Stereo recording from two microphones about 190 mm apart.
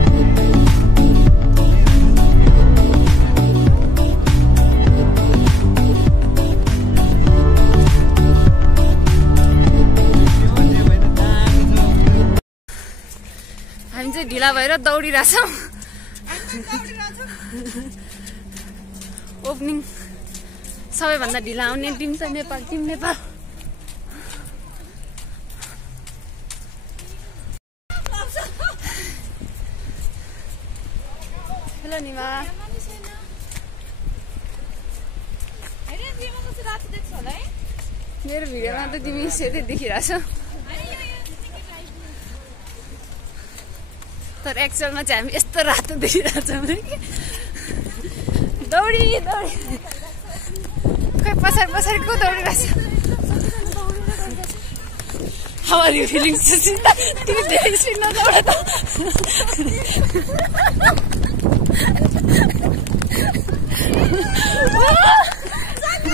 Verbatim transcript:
हामी चाहिँ ढिला भएर दौडिरहेछौँ। ओपनिङ सबैभन्दा ढिला आउने टिम चाहिँ नेपाल टिम नेपाल। हेलो निमा मेरो भिडियोमा त तिमी सेतै देखिरहेछौ तर एक्चुअलमा चाहिँ हामी यस्तो रातो देखिरहेछौँ दौडी दौडी खै पछाडि पछाडि को दौडिरहेछ। How are you feeling, Susinda? तिमी धेरै स्पिड नदौड त।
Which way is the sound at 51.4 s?
15° right (ahead or behind).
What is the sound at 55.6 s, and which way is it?
Speech, 30° right (ahead or behind).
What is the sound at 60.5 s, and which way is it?
Dog, 70° right (ahead or behind).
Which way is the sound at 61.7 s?
60° right (ahead or behind).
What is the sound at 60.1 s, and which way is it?
Speech, 60° right (ahead or behind).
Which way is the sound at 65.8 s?
60° left (ahead or behind).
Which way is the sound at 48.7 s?
10° right (ahead or behind).